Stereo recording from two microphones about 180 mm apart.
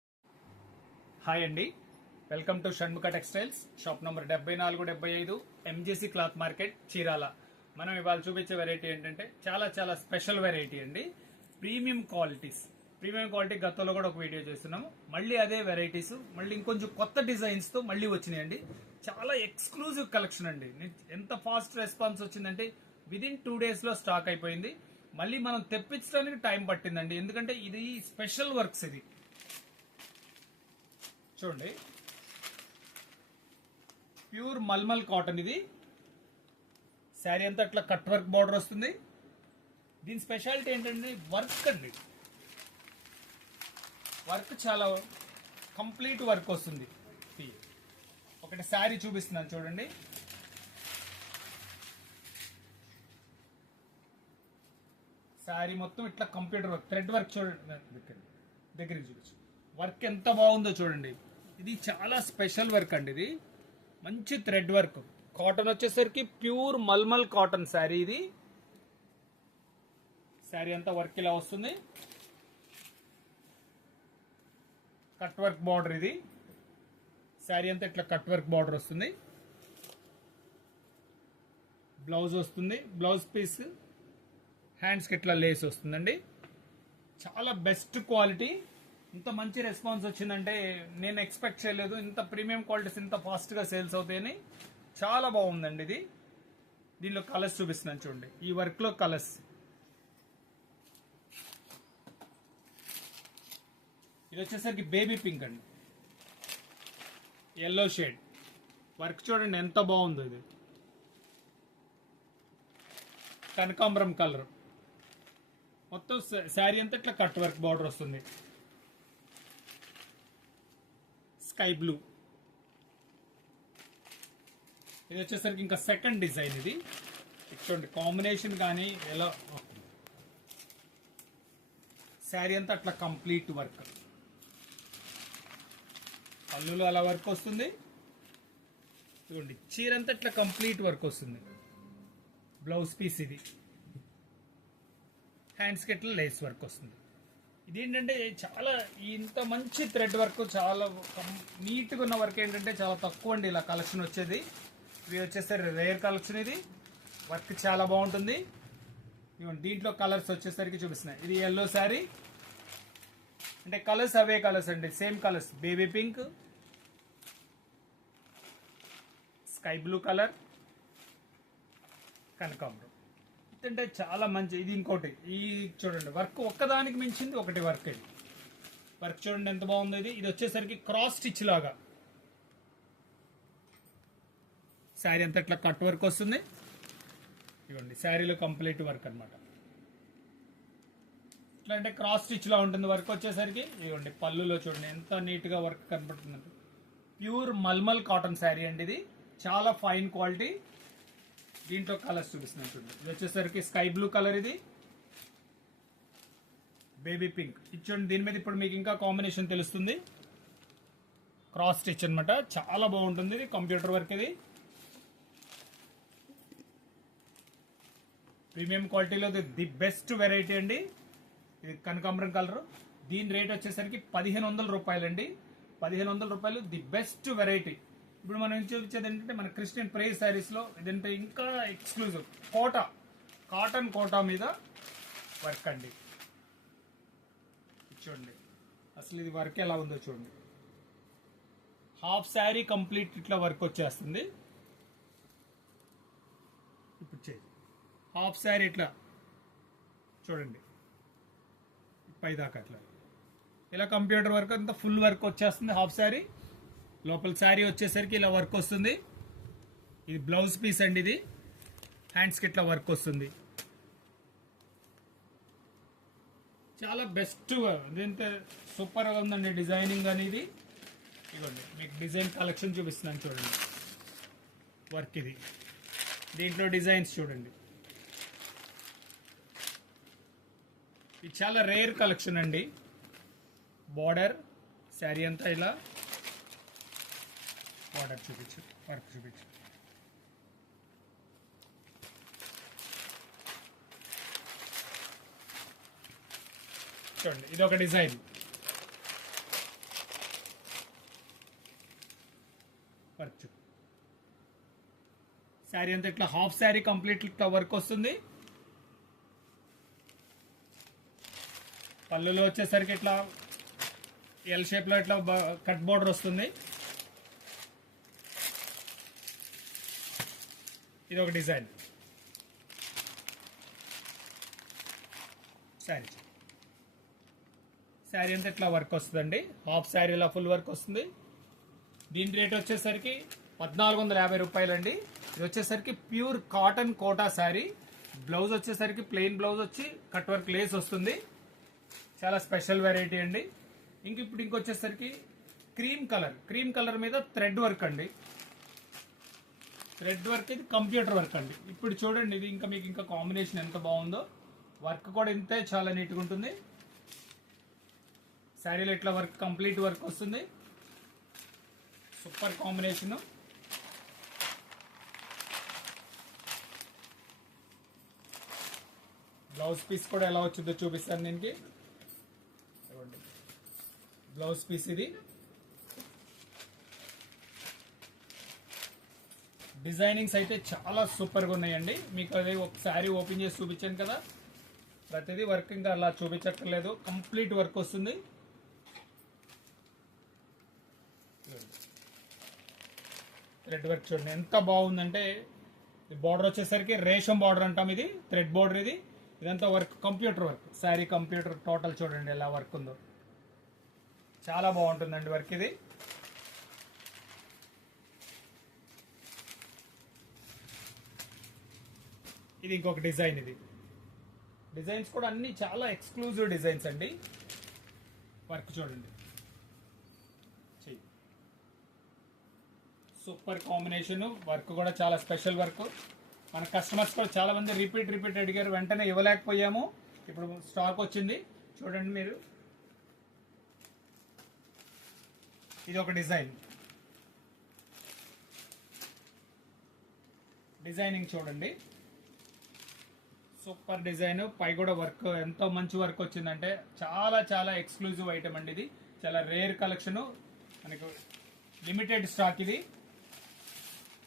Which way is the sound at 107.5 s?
30° right (ahead or behind).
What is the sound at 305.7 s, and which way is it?
Speech, 55° right (ahead or behind).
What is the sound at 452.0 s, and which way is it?
Speech, 25° right (ahead or behind).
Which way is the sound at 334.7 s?
20° right (ahead or behind).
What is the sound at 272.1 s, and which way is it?
Speech, 40° right (ahead or behind).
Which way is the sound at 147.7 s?
45° right (ahead or behind).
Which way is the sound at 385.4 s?
20° right (ahead or behind).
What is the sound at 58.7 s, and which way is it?
Speech, 25° right (ahead or behind).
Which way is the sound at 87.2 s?
45° right (ahead or behind).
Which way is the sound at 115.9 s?
30° right (ahead or behind).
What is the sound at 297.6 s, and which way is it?
Speech, 40° right (ahead or behind).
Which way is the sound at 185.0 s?
65° right (ahead or behind).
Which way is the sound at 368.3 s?
10° left (ahead or behind).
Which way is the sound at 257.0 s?
85° right.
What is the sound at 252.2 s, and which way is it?
A man's voice, 70° right (ahead or behind).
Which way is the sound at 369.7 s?
30° right (ahead or behind).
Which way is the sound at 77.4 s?
45° right (ahead or behind).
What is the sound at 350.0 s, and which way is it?
Speech, 35° right (ahead or behind).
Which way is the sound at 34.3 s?
20° right (ahead or behind).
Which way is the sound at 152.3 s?
20° right (ahead or behind).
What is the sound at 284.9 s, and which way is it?
Speech, 70° right (ahead or behind).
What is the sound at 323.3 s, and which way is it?
Crumpling, 10° right (ahead or behind).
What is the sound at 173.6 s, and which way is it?
Speech, 15° right (ahead or behind).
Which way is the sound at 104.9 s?
25° right (ahead or behind).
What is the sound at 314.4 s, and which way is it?
Speech, 55° right (ahead or behind).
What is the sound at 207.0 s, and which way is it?
A man's voice, 15° right (ahead or behind).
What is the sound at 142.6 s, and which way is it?
Speech, 60° right (ahead or behind).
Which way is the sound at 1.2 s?
10° right (ahead or behind).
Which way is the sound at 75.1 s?
15° right (ahead or behind).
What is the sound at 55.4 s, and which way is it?
Speech, 25° right (ahead or behind).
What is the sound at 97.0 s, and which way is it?
Speech, 10° right (ahead or behind).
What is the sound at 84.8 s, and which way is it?
Speech, 60° right (ahead or behind).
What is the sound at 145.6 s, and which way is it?
Speech, 65° right (ahead or behind).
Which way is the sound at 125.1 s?
30° right (ahead or behind).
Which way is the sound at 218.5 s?
25° right (ahead or behind).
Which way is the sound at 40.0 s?
50° right (ahead or behind).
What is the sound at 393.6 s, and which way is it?
Speech, 30° right (ahead or behind).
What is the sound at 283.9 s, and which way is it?
Speech, 50° right (ahead or behind).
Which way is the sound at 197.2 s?
25° right (ahead or behind).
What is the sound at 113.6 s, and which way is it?
Speech, 25° right (ahead or behind).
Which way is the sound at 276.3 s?
55° right (ahead or behind).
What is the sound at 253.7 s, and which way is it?
Speech, 70° right (ahead or behind).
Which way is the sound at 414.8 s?
20° right (ahead or behind).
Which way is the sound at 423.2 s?
40° right (ahead or behind).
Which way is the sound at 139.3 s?
55° right (ahead or behind).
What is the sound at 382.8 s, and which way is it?
Speech, 30° right (ahead or behind).